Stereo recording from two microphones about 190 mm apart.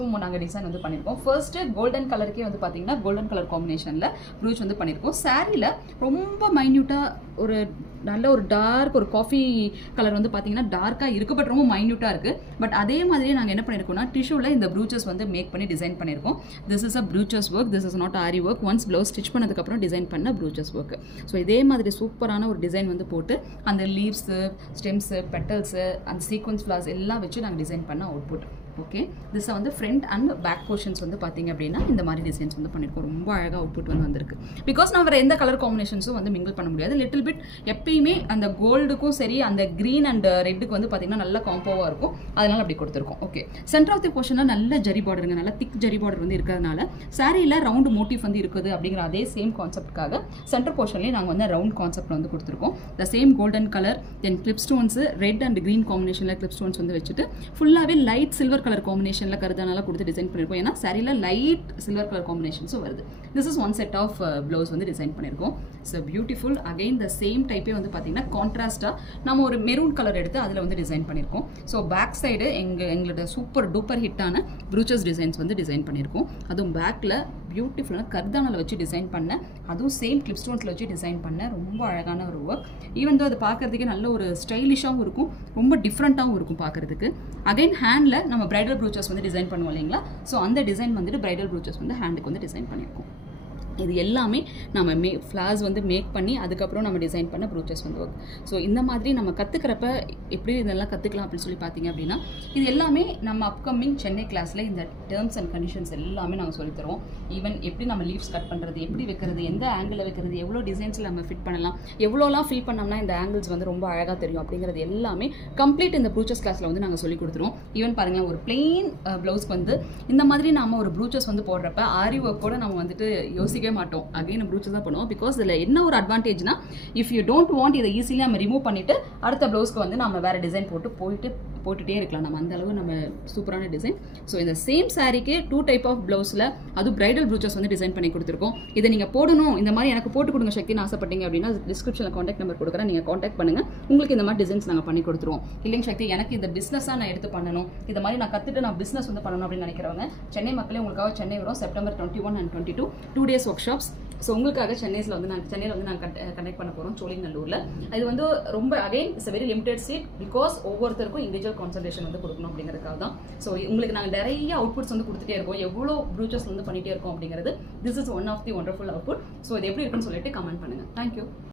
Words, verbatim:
நாங்கள் டிசைன் வந்து பண்ணியிருக்கோம். ஃபர்ஸ்ட்டு கோல்டன் கலருக்கே வந்து பார்த்தீங்கன்னா கோல்டன் கலர் காம்பினேஷனில் ப்ரூச் வந்து பண்ணியிருக்கோம். சாரியில் ரொம்ப மைன்யூட்டாக ஒரு நல்ல ஒரு டார்க் ஒரு காஃபி கலர் வந்து பார்த்தீங்கன்னா டார்க்காக இருக்குது, பட் ரொம்ப மைன்யூட்டாக இருக்குது. பட் அதே மாதிரியே நாங்கள் என்ன பண்ணியிருக்கோம்னா டிஷ்யூவில் இந்த ப்ரூச்சஸ் வந்து மேக் பண்ணி டிசைன் பண்ணியிருக்கோம். This is a ப்ரூச்சஸ் work, this is not aari work. Once blouse stitch பண்ணதுக்கப்புறம் டிசைன் பண்ண ப்ரூச்சஸ் ஒர்க். ஸோ இதே மாதிரி சூப்பரான ஒரு டிசைன் வந்து போட்டு அந்த லீவ்ஸு, ஸ்டெம்ஸு, பெட்டல்ஸு, அந்த சீக்வன்ஸ் ஃப்ளார்ஸ் எல்லாம் வச்சு நாங்கள் டிசைன் பண்ண அவுட்புட். ஓகே, திஸ் வந்து ஃப்ரண்ட் அண்ட் பேக் போர்ஷன்ஸ் வந்து பார்த்தீங்க அப்படின்னா இந்த மாதிரி டிசைன்ஸ் வந்து பண்ணியிருக்கோம். ரொம்ப அழகாக அவுட்புட் வந்து வந்திருக்கு. பிகாஸ் நான் வேறு எந்த கலர் காம்பினேஷன்ஸும் வந்து மிங்கிள் பண்ண முடியாது. லிட்டில் பிட் எப்பயுமே அந்த கோல்டுக்கும் சரி அந்த க்ரீன் அண்ட் ரெட்டுக்கு வந்து பார்த்தீங்கன்னா நல்ல காம்போவாக இருக்கும், அதனால் அப்படி கொடுத்துருக்கோம். ஓகே, சென்டர் ஆஃப் தி போர்ஷனில் நல்ல ஜரி பார்டருங்க, நல்ல திக் ஜரி பார்டர் வந்து இருக்கிறதுனால சாரியில் ரவுண்டு மோட்டிவ் வந்து இருக்குது அப்படிங்கிற அதே சேம் கான்செப்ட்காக சென்டர் போர்ஷன்லேயே நாங்கள் வந்து ரவுண்ட் கான்செப்ட் வந்து கொடுத்துருக்கோம். The same golden colour, then clip stones red and green காம்பினேஷனில் கிளிப் ஸ்டோன்ஸ் வந்து வச்சுட்டு ஃபுல்லாகவே லைட் சில்வர் கலர் காம்பினேஷனில் கருதானால கொடுத்து டிசைன் பண்ணியிருக்கோம். ஏன்னா சாரியில் லைட் சில்வர் கலர் காம்பினேஷன்ஸும் வருது. This is one set of blouse வந்து டிசைன் பண்ணியிருக்கோம். So beautiful. Again the same டைப்பே வந்து பார்த்தீங்கன்னா கான்ட்ராஸ்ட்டாக நம்ம ஒரு மெரூன் கலர் எடுத்து அதில் வந்து டிசைன் பண்ணியிருக்கோம். ஸோ பேக் சைடு எங்கள் எங்களோட சூப்பர் டூப்பர் ஹிட்டான ப்ரூச்சஸ் டிசைன்ஸ் வந்து டிசைன் பண்ணியிருக்கோம். அதுவும் பேக்கில் பியூட்டிஃபுல்லான கர்தானில் வச்சு டிசைன் பண்ண, அதுவும் சேம் கிளிப் ஸ்டோன்ஸில் வச்சு டிசைன் பண்ண ரொம்ப அழகான ஒரு ஒர்க். ஈவன் தோ அது பார்க்குறதுக்கே நல்ல ஒரு ஸ்டைலிஷாகவும் இருக்கும், ரொம்ப டிஃப்ரெண்ட்டாகவும் இருக்கும் பார்க்குறதுக்கு. அகைன் ஹேண்டில் நம்ம பிரைடல் ப்ரூச்சஸ் வந்து டிசைன் பண்ணுவோம் இல்லைங்களா? ஸோ அந்த டிசைன் வந்துட்டு பிரைடல் ப்ரூச்சஸ் வந்து ஹேண்டுக்கு வந்து டிசைன் பண்ணியிருக்கோம். இது எல்லாமே நம்ம மே ஃப்ளார்ஸ் வந்து மேக் பண்ணி அதுக்கப்புறம் நம்ம டிசைன் பண்ண ப்ரூச்சஸ் வந்து ஒர்க். ஸோ இந்த மாதிரி நம்ம கற்றுக்கிறப்ப எப்படி இதெல்லாம் கற்றுக்கலாம் அப்படின்னு சொல்லி பார்த்தீங்க அப்படின்னா இது எல்லாமே நம்ம அப்கமிங் சென்னை கிளாஸில் இந்த டேர்ம்ஸ் அண்ட் கண்டிஷன்ஸ் எல்லாமே நாங்கள் சொல்லித்தருவோம். ஈவன் எப்படி நம்ம லீவ்ஸ் கட் பண்ணுறது, எப்படி வைக்கிறது, எந்த ஆங்கிளில் வைக்கிறது, எவ்வளோ டிசைன்ஸில் நம்ம ஃபிட் பண்ணலாம், எவ்வளோலாம் ஃபில் பண்ணோம்னா இந்த ஆங்கிள்ஸ் வந்து ரொம்ப அழகாக தெரியும் அப்படிங்கிறது எல்லாமே கம்ப்ளீட் இந்த ப்ரூச்சஸ் கிளாஸில் வந்து நாங்கள் சொல்லிக் கொடுத்துருவோம். ஈவன் பாருங்கள், ஒரு பிளெயின் ப்ளவுஸ்க்கு வந்து இந்த மாதிரி நம்ம ஒரு ப்ரூச்சஸ் வந்து போடுறப்ப ஆரி ஒர்க் கூட நம்ம வந்துட்டு யோசிக்க மாட்டோம், அகைன் ப்ரூச்சஸ் தான் பண்ணுவோம். பிகாஸ் இதில் என்ன ஒரு அட்வான்டேஜ்னா இஃப் யூ டோன்ட் வாண்ட் இதை ஈஸியாக நம்ம ரிமூவ் பண்ணிவிட்டு அடுத்த ப்ளவுஸ்க்கு வந்து நம்ம வேறு டிசைன் போட்டு போயிட்டு போட்டுகிட்டே இருக்கலாம். நம்ம அந்த அளவு நம்ம சூப்பரான டிசைன். ஸோ இந்த சேம் சாரிக்கு டூ டைப் ஆஃப் ப்ளவுஸில் அதுவும் பிரைடல் ப்ரூச்சஸ் வந்து டிசைன் பண்ணி கொடுத்துருக்கோம். இதை நீங்கள் போடணும், இந்த மாதிரி எனக்கு போட்டு கொடுங்க சக்தின்னு ஆசைப்பட்டீங்க அப்படின்னா டிஸ்கிரிப்ஷனில் காண்டாக்ட் நம்பர் கொடுக்குறேன், நீங்கள் காண்டாக்ட் பண்ணுங்கள். உங்களுக்கு இந்த மாதிரி டிசைன்ஸ் நாங்கள் பண்ணி கொடுத்துருவோம். இல்லைங்க சக்தி, எனக்கு இந்த பிஸ்னஸாக நான் எடுத்து பண்ணணும், இந்த மாதிரி நான் கற்றுட்டு நான் பிஸ்னஸ் வந்து பண்ணணும் அப்படின்னு நினைக்கிறவங்க சென்னை மக்களே உங்களுக்காக சென்னை வரும் September twenty one and twenty two two days work shops. So உங்களுக்காக சென்னையில் வந்து நாங்கள் சென்னையில் வந்து நாங்கள் கனெக்ட் பண்ண போகிறோம் சோழிங்கநல்லூரில். இது வந்து ரொம்ப again it's very limited seat because ஒவ்வொருத்தருக்கும் இண்டிவிஜுவல் கான்சன்ட்ரேஷன் வந்து கொடுக்கணும் அப்படிங்கிறதுக்காக தான். ஸோ உங்களுக்கு நாங்கள் நிறைய அவுட்புட்ஸ் வந்து கொடுத்துட்டே இருக்கோம், எவ்வளோ ப்ரூச்சஸ் வந்து பண்ணிகிட்டே இருக்கோம் அப்படிங்கிறது. This is one of the wonderful output. So இது எப்படி இருக்குன்னு சொல்லிட்டு கமெண்ட் பண்ணுங்கள். தேங்க்யூ.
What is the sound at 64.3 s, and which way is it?
Speech, 65° left (ahead or behind).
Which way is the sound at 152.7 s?
65° left (ahead or behind).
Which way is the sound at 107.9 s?
20° left (ahead or behind).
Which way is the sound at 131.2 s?
35° left (ahead or behind).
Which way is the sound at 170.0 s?
10° left (ahead or behind).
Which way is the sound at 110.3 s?
40° left (ahead or behind).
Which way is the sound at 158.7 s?
10° left (ahead or behind).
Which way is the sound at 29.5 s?
65° left (ahead or behind).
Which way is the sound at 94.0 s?
70° left (ahead or behind).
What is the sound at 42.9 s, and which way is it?
A woman's voice, 50° left (ahead or behind).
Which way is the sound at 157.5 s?
10° left (ahead or behind).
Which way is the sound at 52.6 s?
60° left (ahead or behind).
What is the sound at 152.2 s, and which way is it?
Speech, 40° left (ahead or behind).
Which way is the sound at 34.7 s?
70° left (ahead or behind).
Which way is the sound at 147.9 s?
25° left (ahead or behind).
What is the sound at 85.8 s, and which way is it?
A woman's voice, 70° left (ahead or behind).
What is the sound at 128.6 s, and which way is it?
A woman's voice, 25° left (ahead or behind).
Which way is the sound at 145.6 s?
40° left (ahead or behind).